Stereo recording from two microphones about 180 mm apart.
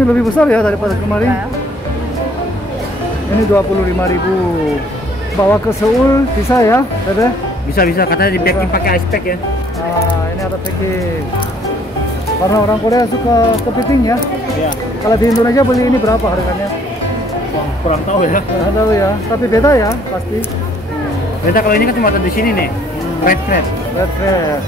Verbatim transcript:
Lebih besar ya daripada kemarin. Ini dua puluh lima ribu. Bawa ke Seoul bisa ya, Dede? Bisa bisa, katanya di packing pakai ice pack ya. Nah, ini ada packing. Karena orang Korea suka kepiting ya. Iya. Kalau di Indonesia beli ini berapa harganya? Wah, kurang tahu ya. Kurang tahu ya. Tapi beda ya, pasti. Beda kalau ini kan cuma ada di sini nih. Hmm. Red crab. Red crab.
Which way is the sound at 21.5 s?
55° left (ahead or behind).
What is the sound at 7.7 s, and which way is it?
Speech, 55° left (ahead or behind).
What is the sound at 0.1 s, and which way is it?
Speech, 5° left (ahead or behind).